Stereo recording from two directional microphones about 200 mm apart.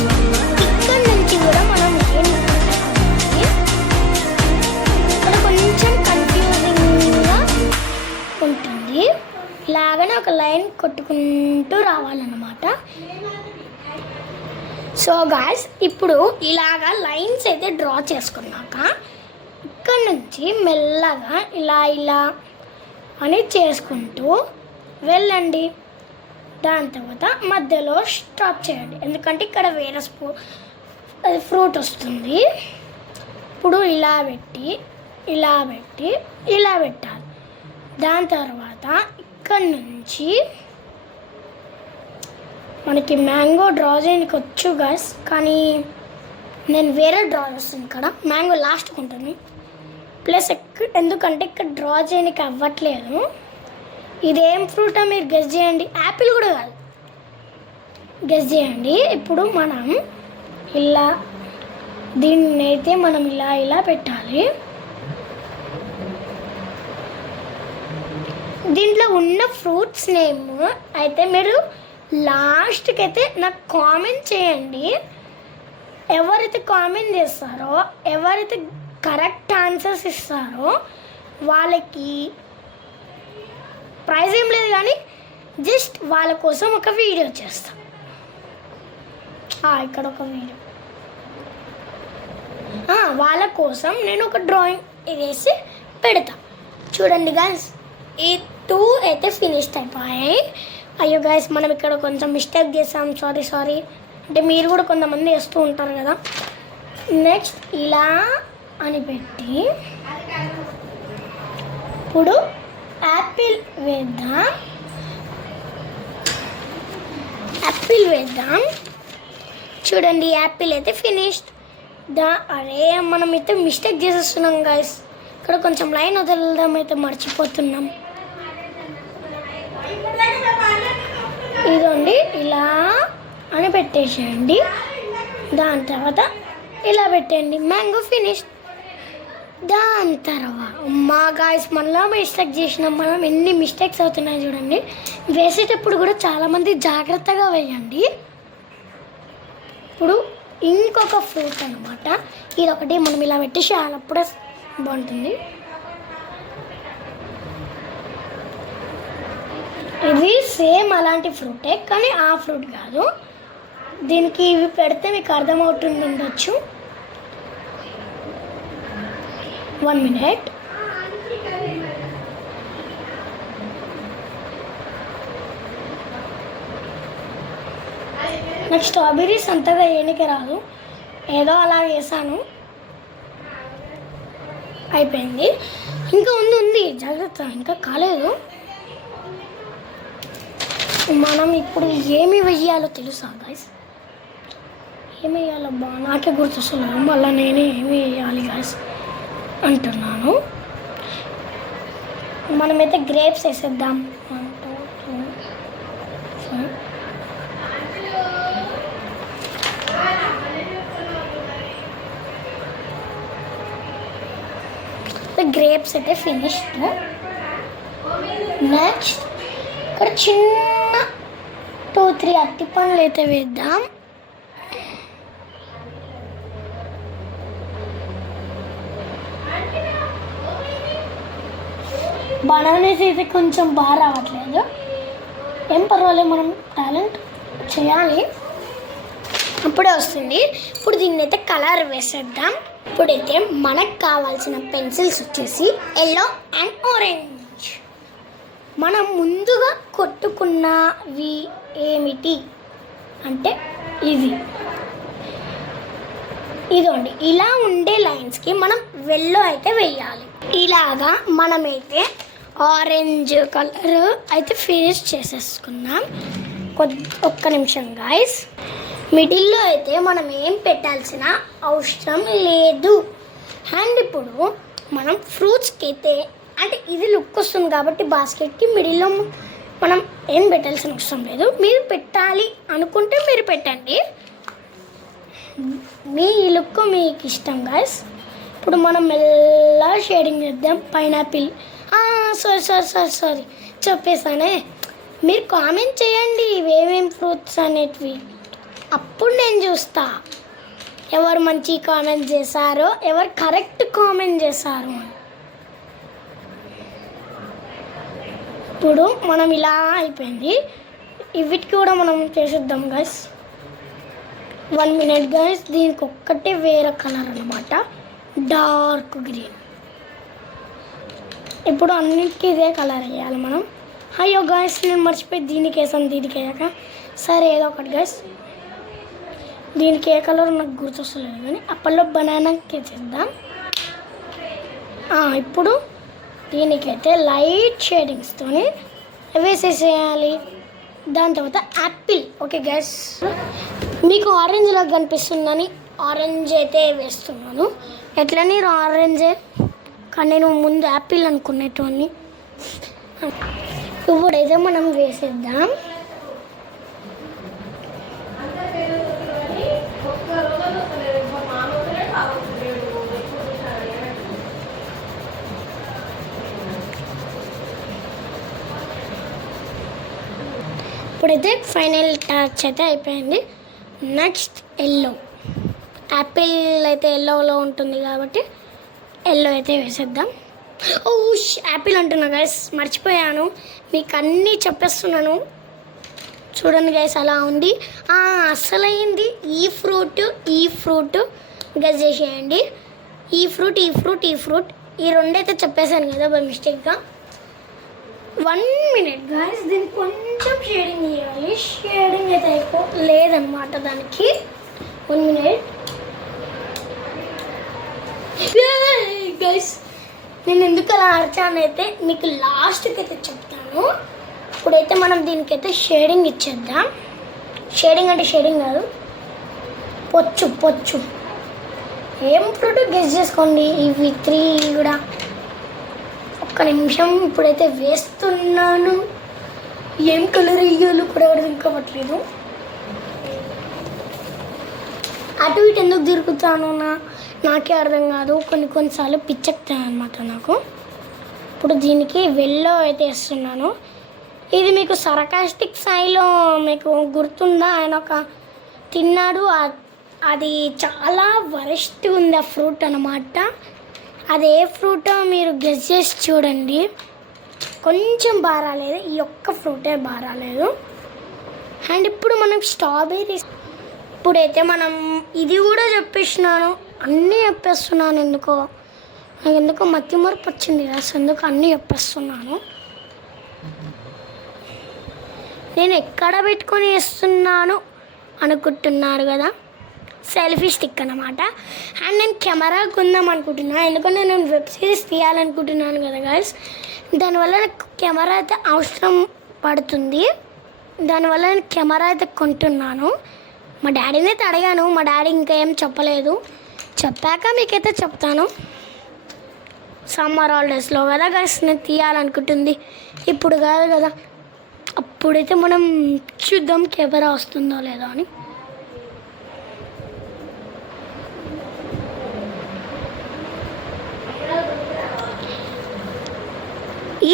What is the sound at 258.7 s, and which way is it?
A child's voice, 10° left (ahead or behind).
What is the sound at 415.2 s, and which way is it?
A woman's voice, 5° right (ahead or behind).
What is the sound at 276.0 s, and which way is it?
Speech, 10° right (ahead or behind).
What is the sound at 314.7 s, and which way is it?
A woman's voice, 25° left (ahead or behind).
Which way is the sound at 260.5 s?
30° left (ahead or behind).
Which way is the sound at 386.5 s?
55° right (ahead or behind).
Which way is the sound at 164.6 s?
35° left (ahead or behind).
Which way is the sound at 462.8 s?
25° right (ahead or behind).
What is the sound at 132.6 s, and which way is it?
A woman's voice, 40° left (ahead or behind).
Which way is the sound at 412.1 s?
25° left (ahead or behind).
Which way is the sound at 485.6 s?
55° right (ahead or behind).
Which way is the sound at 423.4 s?
15° right (ahead or behind).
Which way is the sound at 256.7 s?
30° left (ahead or behind).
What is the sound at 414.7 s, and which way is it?
A woman's voice, 20° left (ahead or behind).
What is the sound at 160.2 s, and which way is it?
A woman's voice, 30° left (ahead or behind).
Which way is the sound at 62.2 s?
35° left (ahead or behind).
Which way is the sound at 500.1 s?
50° right (ahead or behind).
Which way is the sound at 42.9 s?
35° left (ahead or behind).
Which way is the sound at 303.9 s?
15° left (ahead or behind).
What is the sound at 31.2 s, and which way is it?
A woman's voice, 35° left (ahead or behind).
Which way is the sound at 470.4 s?
60° right (ahead or behind).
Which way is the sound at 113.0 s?
30° left (ahead or behind).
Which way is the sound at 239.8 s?
15° left (ahead or behind).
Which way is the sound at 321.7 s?
30° left (ahead or behind).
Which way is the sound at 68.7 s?
40° left (ahead or behind).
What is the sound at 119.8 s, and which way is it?
A woman's voice, 40° left (ahead or behind).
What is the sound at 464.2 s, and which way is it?
A woman's voice, 40° right (ahead or behind).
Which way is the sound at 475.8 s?
60° right (ahead or behind).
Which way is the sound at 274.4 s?
Centre (ahead or behind).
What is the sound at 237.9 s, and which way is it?
Speech, 40° left (ahead or behind).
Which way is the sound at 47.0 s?
30° left (ahead or behind).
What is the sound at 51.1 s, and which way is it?
A woman's voice, 25° left (ahead or behind).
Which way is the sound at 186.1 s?
35° left (ahead or behind).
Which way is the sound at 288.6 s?
35° left (ahead or behind).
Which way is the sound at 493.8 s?
55° right (ahead or behind).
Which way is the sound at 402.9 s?
45° right (ahead or behind).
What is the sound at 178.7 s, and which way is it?
A woman's voice, 30° left (ahead or behind).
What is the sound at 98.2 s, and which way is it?
A child's voice, 30° left (ahead or behind).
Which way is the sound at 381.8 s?
55° right (ahead or behind).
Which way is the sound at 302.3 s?
15° left (ahead or behind).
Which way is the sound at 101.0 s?
25° left (ahead or behind).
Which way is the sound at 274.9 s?
40° right (ahead or behind).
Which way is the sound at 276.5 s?
10° left (ahead or behind).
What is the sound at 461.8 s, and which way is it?
A child's voice, 50° right (ahead or behind).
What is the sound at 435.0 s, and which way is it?
A woman's voice, 15° left (ahead or behind).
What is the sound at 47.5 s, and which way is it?
A woman's voice, 15° left (ahead or behind).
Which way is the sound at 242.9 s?
25° left (ahead or behind).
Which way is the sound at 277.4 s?
5° right (ahead or behind).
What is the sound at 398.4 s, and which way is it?
Speech, 60° right (ahead or behind).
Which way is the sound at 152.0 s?
40° left (ahead or behind).